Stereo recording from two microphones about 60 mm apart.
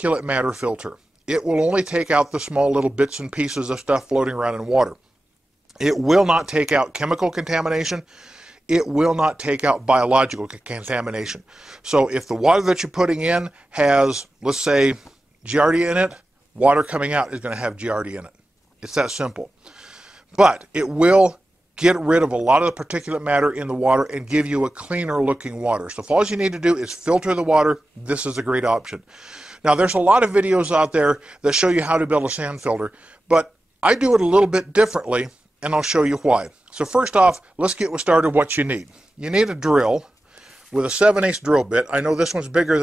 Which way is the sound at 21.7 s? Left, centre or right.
Centre.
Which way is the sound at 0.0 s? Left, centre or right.
Right.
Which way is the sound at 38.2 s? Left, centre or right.
Right.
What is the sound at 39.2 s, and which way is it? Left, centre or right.
Speech, centre.